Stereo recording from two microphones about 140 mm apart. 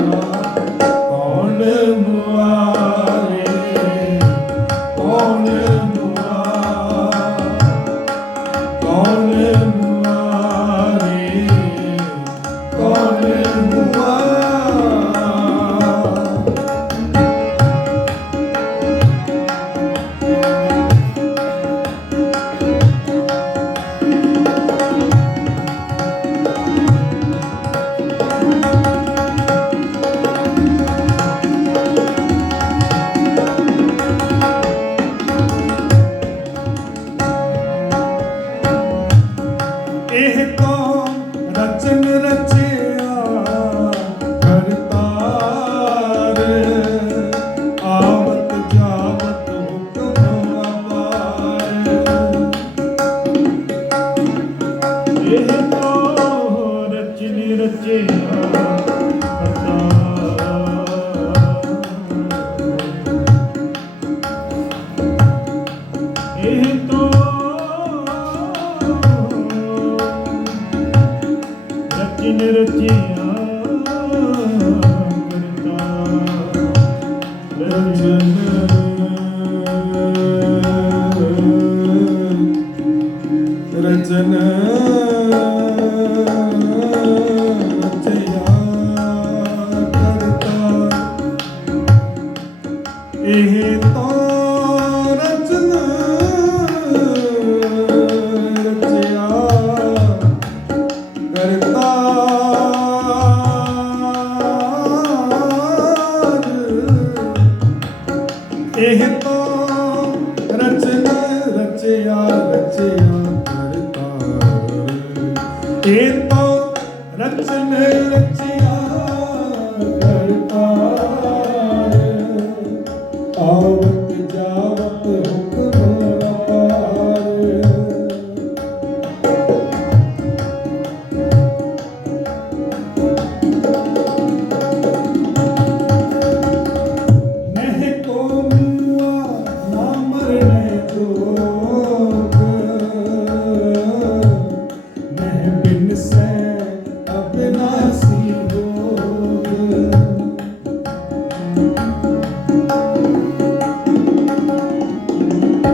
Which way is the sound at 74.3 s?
50° left (ahead or behind).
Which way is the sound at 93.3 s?
50° left (ahead or behind).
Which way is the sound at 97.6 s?
45° left (ahead or behind).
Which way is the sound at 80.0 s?
45° left (ahead or behind).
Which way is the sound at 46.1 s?
45° left (ahead or behind).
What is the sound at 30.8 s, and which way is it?
Tabla, 50° left (ahead or behind).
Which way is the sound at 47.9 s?
45° left (ahead or behind).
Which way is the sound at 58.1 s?
50° left (ahead or behind).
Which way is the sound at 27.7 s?
50° left (ahead or behind).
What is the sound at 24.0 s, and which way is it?
Tabla, 50° left (ahead or behind).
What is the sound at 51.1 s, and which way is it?
Music, 50° left (ahead or behind).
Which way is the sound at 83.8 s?
50° left (ahead or behind).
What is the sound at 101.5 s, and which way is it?
Music, 45° left (ahead or behind).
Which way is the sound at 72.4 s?
50° left (ahead or behind).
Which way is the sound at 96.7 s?
45° left (ahead or behind).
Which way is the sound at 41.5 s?
45° left (ahead or behind).